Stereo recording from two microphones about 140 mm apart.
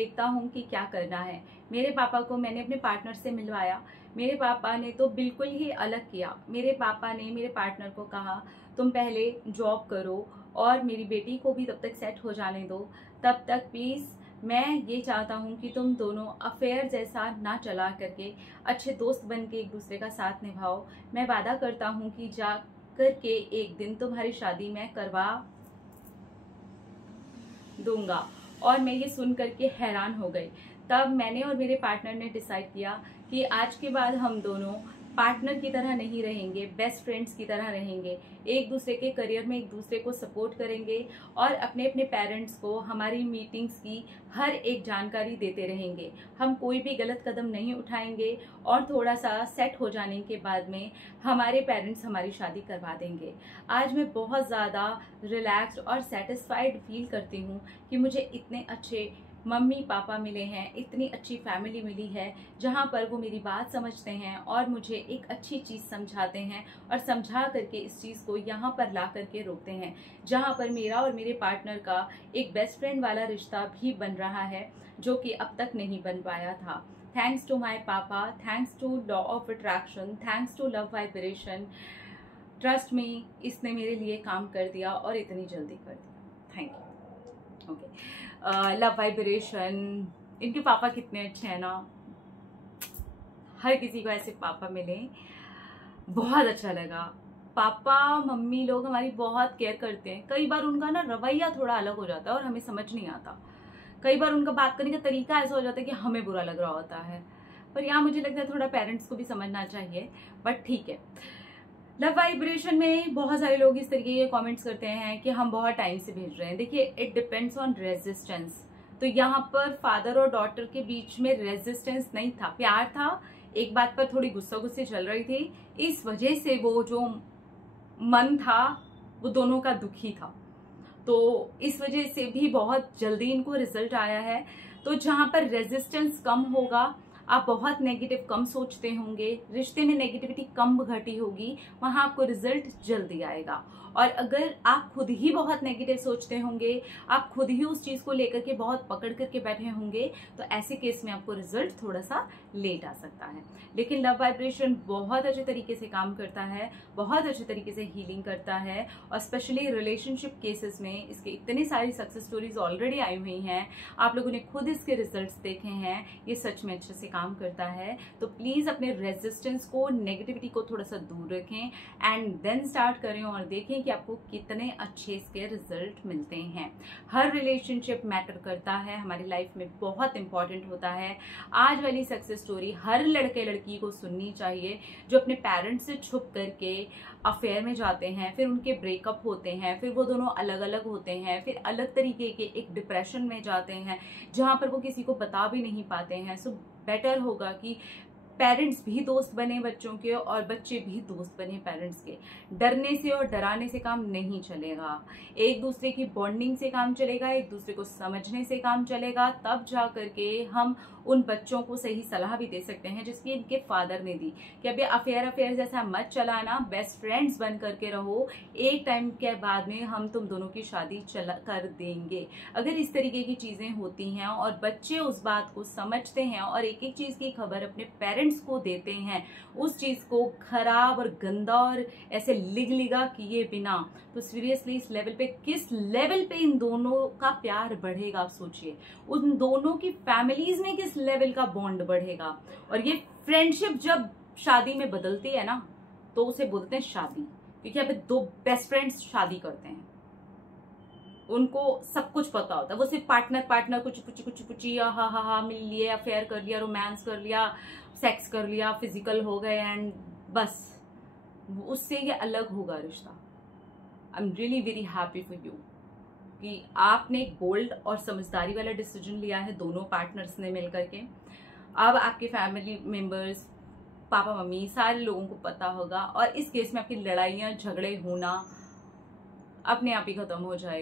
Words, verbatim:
देखता हूँ कि क्या करना है। मेरे पापा को मैंने अपने पार्टनर से मिलवाया। मेरे पापा ने तो बिल्कुल ही अलग किया। मेरे पापा ने मेरे पार्टनर को कहा तुम पहले जॉब करो और मेरी बेटी को भी तब तक सेट हो जाने दो, तब तक प्लीज़ मैं ये चाहता हूँ कि तुम दोनों अफेयर जैसा ना चला करके अच्छे दोस्त बन के एक दूसरे का साथ निभाओ। मैं वादा करता हूँ कि जा करके एक दिन तुम्हारी शादी मैं करवा दूंगा। और मैं ये सुन करके हैरान हो गई। तब मैंने और मेरे पार्टनर ने डिसाइड किया कि आज के बाद हम दोनों पार्टनर की तरह नहीं रहेंगे, बेस्ट फ्रेंड्स की तरह रहेंगे। एक दूसरे के करियर में एक दूसरे को सपोर्ट करेंगे और अपने अपने पेरेंट्स को हमारी मीटिंग्स की हर एक जानकारी देते रहेंगे। हम कोई भी गलत कदम नहीं उठाएंगे और थोड़ा सा सेट हो जाने के बाद में हमारे पेरेंट्स हमारी शादी करवा देंगे। आज मैं बहुत ज़्यादा रिलैक्स्ड और सेटिस्फाइड फील करती हूँ कि मुझे इतने अच्छे मम्मी पापा मिले हैं, इतनी अच्छी फैमिली मिली है जहाँ पर वो मेरी बात समझते हैं और मुझे एक अच्छी चीज़ समझाते हैं और समझा करके इस चीज़ को यहाँ पर ला करके रोकते हैं। जहाँ पर मेरा और मेरे पार्टनर का एक बेस्ट फ्रेंड वाला रिश्ता भी बन रहा है जो कि अब तक नहीं बन पाया था। थैंक्स टू माय पापा, thanks to law of attraction, thanks to love vibration. Trust में इसने मेरे लिए काम कर दिया और इतनी जल्दी कर दिया। Thank you. Okay, love vibration, इनके पापा कितने अच्छे हैं ना। हर किसी को ऐसे पापा मिले, बहुत अच्छा लगा। पापा मम्मी लोग हमारी बहुत केयर करते हैं। कई बार उनका ना रवैया थोड़ा अलग हो जाता है और हमें समझ नहीं आता। कई बार उनका बात करने का तरीका ऐसा हो जाता है कि हमें बुरा लग रहा होता है, पर यहाँ मुझे लगता है थोड़ा पेरेंट्स को भी समझना चाहिए, बट ठीक है। लव वाइब्रेशन में बहुत सारे लोग इस तरीके के कमेंट्स करते हैं कि हम बहुत टाइम से भेज रहे हैं। देखिए, इट डिपेंड्स ऑन रेजिस्टेंस। तो यहाँ पर फादर और डॉटर के बीच में रेजिस्टेंस नहीं था, प्यार था। एक बात पर थोड़ी गुस्सा गुस्से चल रही थी, इस वजह से वो जो मन था वो दोनों का दुखी था। तो इस वजह से भी बहुत जल्दी इनको रिजल्ट आया है। तो जहाँ पर रेजिस्टेंस कम होगा, आप बहुत नेगेटिव कम सोचते होंगे, रिश्ते में नेगेटिविटी कम घटी होगी, वहाँ आपको रिजल्ट जल्दी आएगा। और अगर आप खुद ही बहुत नेगेटिव सोचते होंगे, आप खुद ही उस चीज़ को लेकर के बहुत पकड़ करके बैठे होंगे, तो ऐसे केस में आपको रिजल्ट थोड़ा सा लेट आ सकता है। लेकिन लव वाइब्रेशन बहुत अच्छे तरीके से काम करता है, बहुत अच्छे तरीके से हीलिंग करता है। और स्पेशली रिलेशनशिप केसेस में इसके इतनी सारी सक्सेस स्टोरीज ऑलरेडी आई हुई हैं, आप लोगों ने खुद इसके रिजल्ट्स देखे हैं। ये सच में अच्छे से काम करता है। तो प्लीज़ अपने रेजिस्टेंस को, नेगेटिविटी को थोड़ा सा दूर रखें एंड देन स्टार्ट करें और देखें कि आपको कितने अच्छे इसके रिजल्ट मिलते हैं। हर रिलेशनशिप मैटर करता है, हमारी लाइफ में बहुत इंपॉर्टेंट होता है। आज वाली सक्सेस स्टोरी हर लड़के लड़की को सुननी चाहिए जो अपने पेरेंट्स से छुप करके अफेयर में जाते हैं, फिर उनके ब्रेकअप होते हैं, फिर वो दोनों अलग अलग होते हैं, फिर अलग तरीके के एक डिप्रेशन में जाते हैं जहाँ पर वो किसी को बता भी नहीं पाते हैं। सो बेटर होगा कि पेरेंट्स भी दोस्त बने बच्चों के और बच्चे भी दोस्त बने पेरेंट्स के। डरने से और डराने से काम नहीं चलेगा, एक दूसरे की बॉन्डिंग से काम चलेगा, एक दूसरे को समझने से काम चलेगा। तब जा करके हम उन बच्चों को सही सलाह भी दे सकते हैं जिसकी इनके फादर ने दी कि अभी अफेयर अफेयर जैसा मत चलाना, बेस्ट फ्रेंड्स बन करके रहो, एक टाइम के बाद में हम तुम दोनों की शादी चला कर देंगे। अगर इस तरीके की चीज़ें होती हैं और बच्चे उस बात को समझते हैं और एक एक चीज़ की खबर अपने पेरेंट्स को देते हैं, उस चीज़ को खराब और गंदा और ऐसे लिग लिगा किए बिना, तो सीरियसली इस लेवल पे किस लेवल पे इन दोनों का प्यार बढ़ेगा आप सोचिए। उन दोनों की फैमिलीज में किस लेवल का बॉन्ड बढ़ेगा। और ये फ्रेंडशिप जब शादी में बदलती है ना, तो उसे बोलते हैं शादी, क्योंकि अब दो बेस्ट फ्रेंड्स शादी करते हैं, उनको सब कुछ पता होता है। वो सिर्फ पार्टनर पार्टनर कुछ कुछ कुछ कुछ हा हा हा हा मिल लिए, अफेयर कर लिया, रोमांस कर लिया, सेक्स कर लिया, फिजिकल हो गए एंड बस, उससे ये अलग होगा रिश्ता। I am really very happy for you कि आपने बोल्ड और समझदारी वाला डिसीजन लिया है दोनों पार्टनर्स ने मिलकर के। अब आपके फैमिली मेंबर्स, पापा मम्मी, सारे लोगों को पता होगा और इस केस में आपकी लड़ाइयाँ झगड़े होना अपने आप ही खत्म हो जाएगा।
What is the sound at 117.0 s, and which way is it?
A woman's voice, 15° right (ahead or behind).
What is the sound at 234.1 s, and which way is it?
Speech, 15° right (ahead or behind).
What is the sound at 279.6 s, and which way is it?
A woman's voice, 10° right (ahead or behind).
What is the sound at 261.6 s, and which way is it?
A woman's voice, 15° right (ahead or behind).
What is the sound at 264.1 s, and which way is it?
A woman's voice, 15° right (ahead or behind).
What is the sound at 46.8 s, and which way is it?
A woman's voice, 10° right (ahead or behind).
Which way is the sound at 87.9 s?
15° right (ahead or behind).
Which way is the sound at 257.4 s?
10° right (ahead or behind).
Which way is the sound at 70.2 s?
10° right (ahead or behind).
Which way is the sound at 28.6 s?
10° right (ahead or behind).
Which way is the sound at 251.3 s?
15° right (ahead or behind).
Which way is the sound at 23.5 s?
10° right (ahead or behind).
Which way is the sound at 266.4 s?
10° right (ahead or behind).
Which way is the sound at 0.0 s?
10° right (ahead or behind).